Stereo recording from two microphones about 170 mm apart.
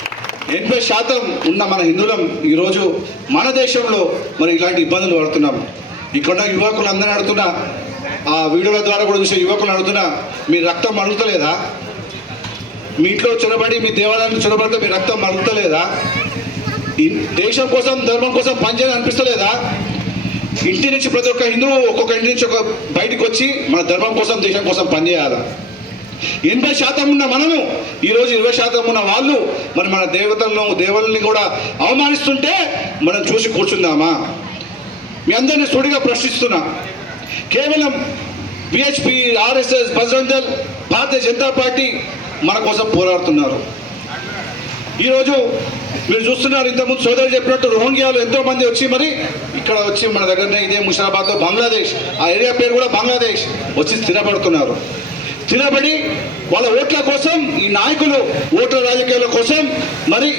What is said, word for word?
ఎనభై శాతం ఉన్న మన హిందువులం ఈరోజు మన దేశంలో మరి ఇలాంటి ఇబ్బందులు పడుతున్నాం. ఇక్కడ యువకులు అందరూ అడుగుతున్నా, ఆ వీడియోల ద్వారా కూడా చూసే యువకులు అడుగుతున్నా, మీ రక్తం మరుగుతలేదా? మీ ఇంట్లో చొరబడి మీ దేవాలయాన్ని చొరబడితే మీ రక్తం మరుగుతలేదా? దేశం కోసం ధర్మం కోసం పనిచేయాలని అనిపిస్తలేదా? ఇంటి నుంచి ప్రతి ఒక్క హిందువు ఒక్కొక్క ఇంటి నుంచి ఒక బయటకు వచ్చి మన ధర్మం కోసం దేశం కోసం పనిచేయాలి. ఎనభై శాతం ఉన్న మనము ఈరోజు ఇరవై శాతం ఉన్న వాళ్ళు మరి మన దేవతలను దేవుల్ని కూడా అవమానిస్తుంటే మనం చూసి కూర్చుందామా? మీ అందరినీ సూటిగా ప్రశ్నిస్తున్నా. కేవలం BHP, RSS, Bajrang Dal, Bharatiya Janata party మన కోసం పోరాడుతున్నారు. ఈరోజు మీరు చూస్తున్నారు, ఇంతకుముందు సోదరు చెప్పినట్టు రోహింగ్యాలు ఎంతో మంది వచ్చి మరి ఇక్కడ వచ్చి మన దగ్గరనే ఇదే ముషిరాబాద్లో బంగ్లాదేశ్, ఆ ఏరియా పేరు కూడా బంగ్లాదేశ్, వచ్చి స్థిరపడుతున్నారు. స్థిరపడి వాళ్ళ ఓట్ల కోసం ఈ నాయకులు ఓట్ల రాజకీయాల కోసం మరి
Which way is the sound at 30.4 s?
10° right (ahead or behind).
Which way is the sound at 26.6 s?
10° right (ahead or behind).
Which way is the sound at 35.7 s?
30° left (ahead or behind).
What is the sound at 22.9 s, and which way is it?
A man's voice, 10° right (ahead or behind).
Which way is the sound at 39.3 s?
10° right (ahead or behind).